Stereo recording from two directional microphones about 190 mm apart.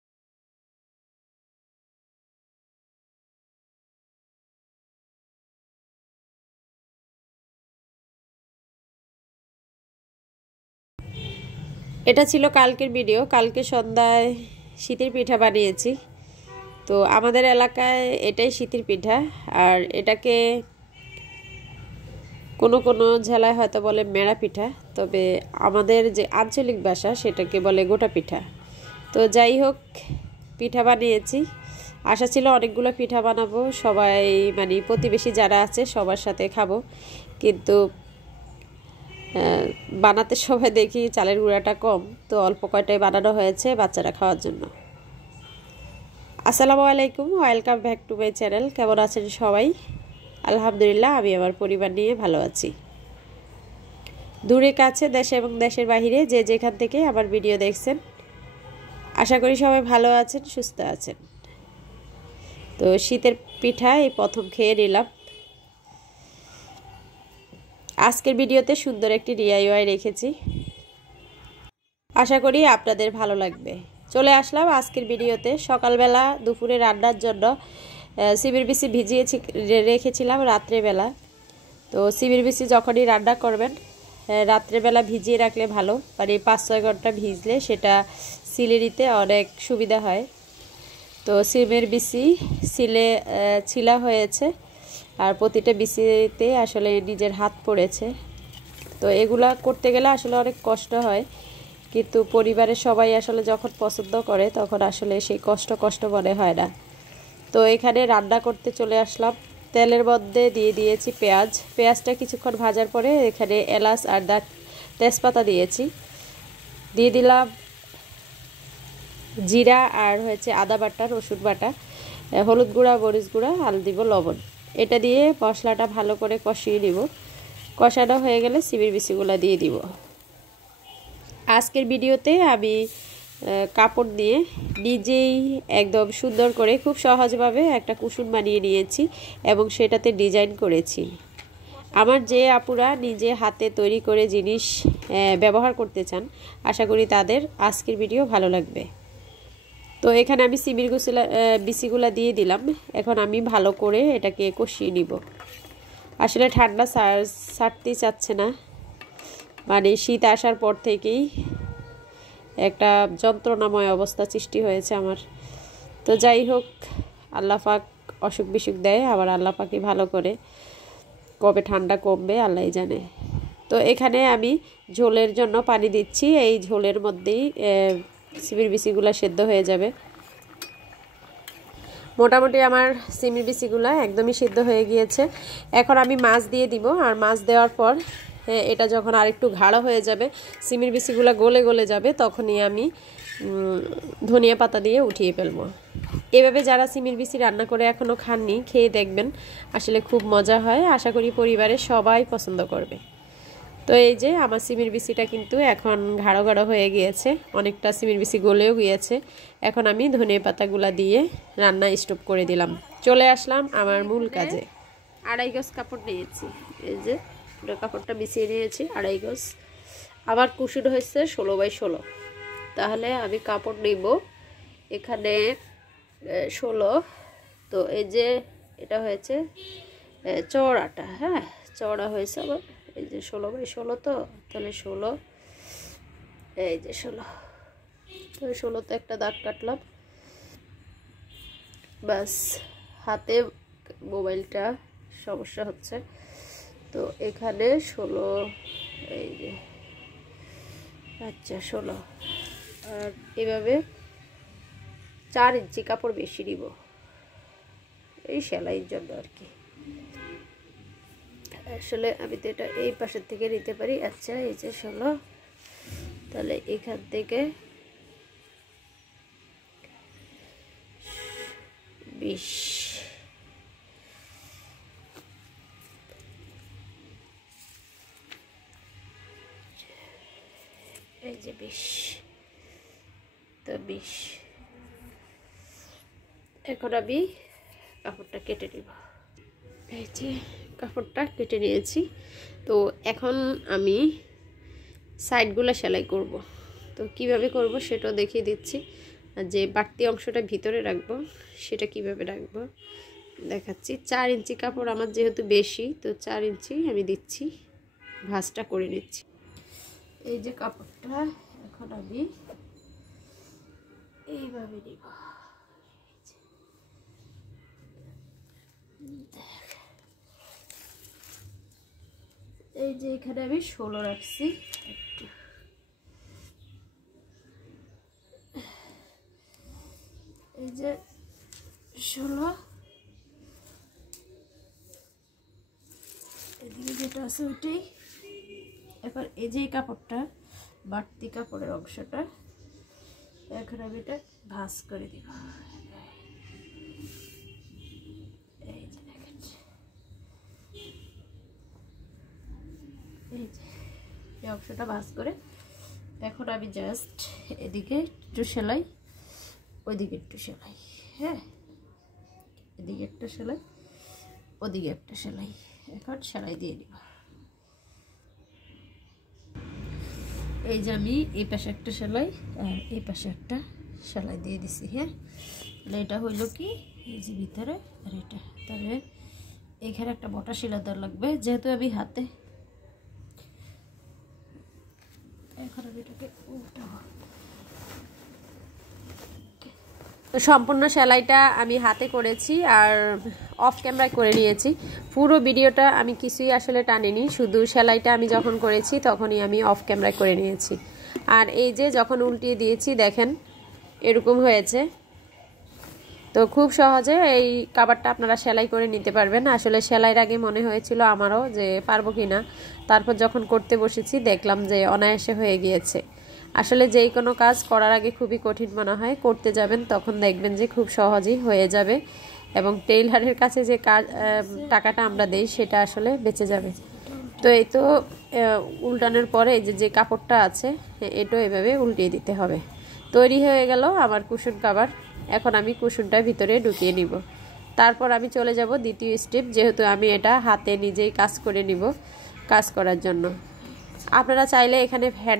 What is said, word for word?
এটা ছিল কালকের ভিডিও। কালকে সন্ধ্যায় শীতের পিঠা বানিয়েছি। তো আমাদের এলাকায় এটাই শীতের পিঠা, আর এটাকে কোনো কোনো জেলায় হয়তো বলে মেড়া পিঠা, তবে আমাদের যে আঞ্চলিক ভাষা সেটাকে বলে গোটা পিঠা। তো যাই হোক, পিঠা বানিয়েছি। আশা ছিল অনেকগুলো পিঠা বানাবো, সবাই মানে প্রতিবেশী যারা আছে সবার সাথে খাবো, কিন্তু বানাতে সবাই দেখি চালের গুঁড়াটা কম, তো অল্প কয়টাই বানানো হয়েছে বাচ্চারা খাওয়ার জন্য। আসসালামু আলাইকুম, welcome back to my channel. কেমন আছেন সবাই? আলহামদুলিল্লাহ, আমি আমার পরিবার নিয়ে ভালো আছি। দূরে কাছে, দেশে এবং দেশের বাহিরে যে যেখান থেকে আমার ভিডিও দেখছেন, আশা করি সবাই ভালো আছেন, সুস্থ আছেন। তো শীতের পিঠা এই প্রথম খেয়ে নিলাম। আজকের ভিডিওতে সুন্দর একটি ডিআইওয়াই রেখেছি, আশা করি আপনাদের ভালো লাগবে। চলে আসলাম আজকের ভিডিওতে। সকালবেলা দুপুরে রান্নার জন্য সিবির বিসি ভিজিয়ে রেখেছিলাম রাত্রেবেলা। তো সিবির বিসি যখনই রান্না করবেন রাত্রেবেলা ভিজিয়ে রাখলে ভালো, মানে পাঁচ ছয় ঘন্টা ভিজলে সেটা সিলে নিতে অনেক সুবিধা হয়। তো সিমের বিসি সিলে ছিলা হয়েছে, আর প্রতিটা বিসিতে আসলে নিজের হাত পড়েছে। তো এগুলা করতে গেলে আসলে অনেক কষ্ট হয়, কিন্তু পরিবারের সবাই আসলে যখন পছন্দ করে তখন আসলে সেই কষ্ট কষ্ট মনে হয় না। তো এখানে রান্না করতে চলে আসলাম। তেলের মধ্যে দিয়ে দিয়েছি পেঁয়াজ। পেঁয়াজটা কিছুক্ষণ ভাজার পরে এখানে এলাচ আর দা তেজপাতা দিয়েছি। দিয়ে দিলাম জিরা আর হয়েছে আদা বাটা, রসুন বাটা, হলুদ গুঁড়া, মরিচ গুঁড়া, আর দিব লবণ। এটা দিয়ে মশলাটা ভালো করে কষিয়ে নিব। কষানো হয়ে গেলে সিবির বিসিগুলো দিয়ে দিব। আজকের ভিডিওতে আমি কাপড় দিয়ে নিজেই একদম সুন্দর করে খুব সহজভাবে একটা কুসুম বানিয়ে নিয়েছি এবং সেটাতে ডিজাইন করেছি। আমার যে আপুরা নিজে হাতে তৈরি করে জিনিস ব্যবহার করতে চান, আশা করি তাদের আজকের ভিডিও ভালো লাগবে। তো এখানে আমি সিবির গুসিলা বিসিগুলা দিয়ে দিলাম। এখন আমি ভালো করে এটাকে কষিয়ে নিব। আসলে ঠান্ডা ছাড়তেই চাচ্ছে না, মানে শীত আসার পর থেকেই একটা যন্ত্রণাময় অবস্থা সৃষ্টি হয়েছে আমার। তো যাই হোক, আল্লাহ পাক অসুখ বিসুখ দেয়, আবার আল্লাহ পাকই ভালো করে। কবে ঠান্ডা কমবে আল্লাহই জানে। তো এখানে আমি ঝোলের জন্য পানি দিচ্ছি। এই ঝোলের মধ্যেই সিমির বিসিগুলা সেদ্ধ হয়ে যাবে। মোটামুটি আমার সিমির বিসিগুলা একদমই সিদ্ধ হয়ে গিয়েছে। এখন আমি মাছ দিয়ে দিব, আর মাছ দেওয়ার পর এটা যখন আরেকটু গাঢ় হয়ে যাবে, সিমির বিসিগুলা গলে গলে যাবে, তখনই আমি ধনিয়া পাতা দিয়ে উঠিয়ে ফেলবো। এভাবে যারা সিমির বিসি রান্না করে এখনও খাননি, খেয়ে দেখবেন, আসলে খুব মজা হয়। আশা করি পরিবারের সবাই পছন্দ করবে। তো এই যে আমার সিমির বিসিটা কিন্তু এখন গাঢ় গাঢ় হয়ে গিয়েছে, অনেকটা সিমির বিসি গলেও গিয়েছে। এখন আমি ধনিয়া পাতাগুলা দিয়ে রান্না স্টপ করে দিলাম। চলে আসলাম আমার মূল কাজে। আড়াই গজ কাপড় নিয়েছি, এই যে কাপড়টা বিছিয়ে নিয়েছি আড়াই গজ। আমার কুশন হয়েছে ষোলো বাই ষোলো। তাহলে আমি কাপড় নিব এখানে ষোলো। তো এই যে এটা হয়েছে চওড়াটা, হ্যাঁ চওড়া হয়েছে আবার এই যে ষোলো বাই ষোলো, তো তাহলে ষোলো, এই যে ষোলো, তো ষোলোতে একটা দাগ কাটলাম। ব্যাস, হাতে মোবাইলটা সমস্যা হচ্ছে, তো এখানে ষোলো, এই যে আচ্ছা ষোলো, আর এভাবে চার ইঞ্চি কাপড় বেশি নিব এই সেলাইয়ের জন্য আর কি। আসলে আমি তো এটা এই পাশের থেকে নিতে পারি। আচ্ছা এই যে ষোলো, তাহলে এখান থেকে বিশ, এই যে বিশ, তো বিশ। এখন আমি কাপড়টা কেটে নিব। এই যে কাপড়টা কেটে নিয়েছি। তো এখন আমি সাইডগুলো সেলাই করব। তো কিভাবে করব সেটাও দেখিয়ে দিচ্ছি, আর যে বাড়তি অংশটা ভিতরে রাখবো সেটা কিভাবে রাখবো দেখাচ্ছি। চার ইঞ্চি কাপড় আমার যেহেতু বেশি, তো চার ইঞ্চি আমি দিচ্ছি, ভাঁজটা করে নিচ্ছি। এই যে কাপড়টা এখন আমি এইভাবে নিব, এই যে এখানে আমি ষোলো রাখছি, একটু এই যে ষোলো, এদিকে যেটা আছে ওইটাই। এবার এই যে কাপড়টা বাড়তি কাপড়ের অংশটা এখন আমি এটা ভাঁজ করে দিব। এই যে দেখেন, এই যে এই অংশটা ভাঁজ করে এখন আমি জাস্ট এদিকে একটু সেলাই, ওইদিকে একটু সেলাই, হ্যাঁ এদিকে একটা সেলাই, ওদিকে একটা সেলাই, এখন সেলাই দিয়ে নিব। এই যে আমি এই পাশে একটা সেলাই আর এই পাশে একটা সেলাই দিয়ে দিছি, হ্যাঁ তাহলে এটা হইল কি এই যে ভিতরে আর এটা। তবে এখানে একটা মোটা সেলাই দেওয়া লাগবে, যেহেতু আমি হাতে। এখন আমি এটাকে উল্টাবো। তো সম্পূর্ণ সেলাইটা আমি হাতে করেছি আর অফ ক্যামেরায় করে নিয়েছি। পুরো ভিডিওটা আমি কিছুই আসলে টানিনি, শুধু সেলাইটা আমি যখন করেছি তখনই আমি অফ ক্যামেরায় করে নিয়েছি। আর এই যে যখন উল্টিয়ে দিয়েছি দেখেন এরকম হয়েছে। তো খুব সহজে এই কাভারটা আপনারা সেলাই করে নিতে পারবেন। আসলে সেলাইয়ের আগে মনে হয়েছিল আমারও যে পারবো কি না, তারপর যখন করতে বসেছি দেখলাম যে অনায়াসে হয়ে গিয়েছে। আসলে যেই কোনো কাজ করার আগে খুবই কঠিন মনে হয়, করতে যাবেন তখন দেখবেন যে খুব সহজেই হয়ে যাবে এবং টেইলারের কাছে যে কাজ টাকাটা আমরা দেই সেটা আসলে বেঁচে যাবে। তো এই তো উল্টানোর পরে এই যে যে কাপড়টা আছে এটা এভাবে উল্টিয়ে দিতে হবে। তৈরি হয়ে গেল আমার কুশন কাভার। এখন আমি কুশনটা ভিতরে ঢুকিয়ে নিব, তারপর আমি চলে যাব দ্বিতীয় স্টেপ, যেহেতু আমি এটা হাতে নিজেই কাজ করে নিব কাজ করার জন্য। আপনারা চাইলে এখানে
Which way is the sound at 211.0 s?
35° right (ahead or behind).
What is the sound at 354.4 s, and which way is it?
A woman's voice, 15° left (ahead or behind).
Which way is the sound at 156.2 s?
30° right (ahead or behind).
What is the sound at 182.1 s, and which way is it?
A woman's voice, 15° right (ahead or behind).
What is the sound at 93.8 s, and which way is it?
Speech, 30° right (ahead or behind).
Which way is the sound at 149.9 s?
30° right (ahead or behind).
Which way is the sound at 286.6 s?
Centre (ahead or behind).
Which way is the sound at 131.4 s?
35° right (ahead or behind).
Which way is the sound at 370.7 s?
30° left (ahead or behind).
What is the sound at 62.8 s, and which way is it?
Speech, 30° right (ahead or behind).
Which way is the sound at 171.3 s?
25° right (ahead or behind).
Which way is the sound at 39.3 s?
30° right (ahead or behind).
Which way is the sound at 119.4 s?
30° right (ahead or behind).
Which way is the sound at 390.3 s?
20° right (ahead or behind).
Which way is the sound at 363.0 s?
25° left (ahead or behind).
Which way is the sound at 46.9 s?
30° right (ahead or behind).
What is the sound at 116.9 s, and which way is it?
Speech, 25° right (ahead or behind).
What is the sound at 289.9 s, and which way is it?
A woman's voice, centre (ahead or behind).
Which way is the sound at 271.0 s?
10° right (ahead or behind).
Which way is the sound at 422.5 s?
25° right (ahead or behind).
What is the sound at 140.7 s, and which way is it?
A woman's voice, 30° right (ahead or behind).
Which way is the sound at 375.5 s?
25° left (ahead or behind).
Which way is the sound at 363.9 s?
20° left (ahead or behind).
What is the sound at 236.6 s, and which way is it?
Speech, 5° right (ahead or behind).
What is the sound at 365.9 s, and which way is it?
A woman's voice, 25° left (ahead or behind).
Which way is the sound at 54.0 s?
30° right (ahead or behind).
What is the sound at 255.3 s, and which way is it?
A woman's voice, 10° right (ahead or behind).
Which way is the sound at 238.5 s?
20° right (ahead or behind).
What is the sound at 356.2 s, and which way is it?
A woman's voice, 30° left (ahead or behind).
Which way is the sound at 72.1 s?
30° right (ahead or behind).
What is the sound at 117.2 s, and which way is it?
Speech, 25° right (ahead or behind).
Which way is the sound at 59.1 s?
35° right (ahead or behind).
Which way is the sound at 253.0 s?
Centre (ahead or behind).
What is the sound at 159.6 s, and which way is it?
A woman's voice, 30° right (ahead or behind).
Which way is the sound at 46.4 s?
35° right (ahead or behind).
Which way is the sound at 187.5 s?
25° right (ahead or behind).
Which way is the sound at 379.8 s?
25° left (ahead or behind).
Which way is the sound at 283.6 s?
5° right (ahead or behind).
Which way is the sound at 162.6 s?
30° right (ahead or behind).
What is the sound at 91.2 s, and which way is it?
A woman's voice, 25° right (ahead or behind).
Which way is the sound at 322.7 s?
20° left (ahead or behind).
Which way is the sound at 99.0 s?
25° right (ahead or behind).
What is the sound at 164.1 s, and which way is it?
A woman's voice, 25° right (ahead or behind).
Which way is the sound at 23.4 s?
30° right (ahead or behind).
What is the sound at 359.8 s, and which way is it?
A woman's voice, 15° left (ahead or behind).